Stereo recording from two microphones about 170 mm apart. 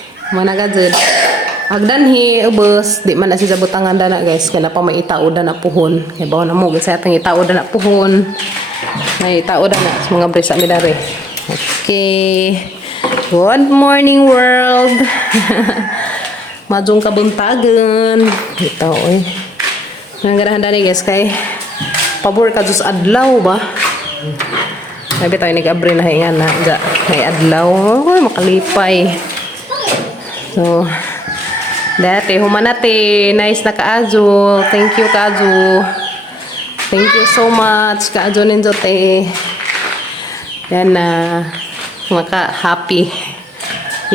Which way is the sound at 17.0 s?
40° left (ahead or behind).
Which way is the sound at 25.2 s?
10° left (ahead or behind).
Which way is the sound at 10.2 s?
Centre (ahead or behind).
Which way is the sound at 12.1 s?
40° left (ahead or behind).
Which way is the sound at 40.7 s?
10° left (ahead or behind).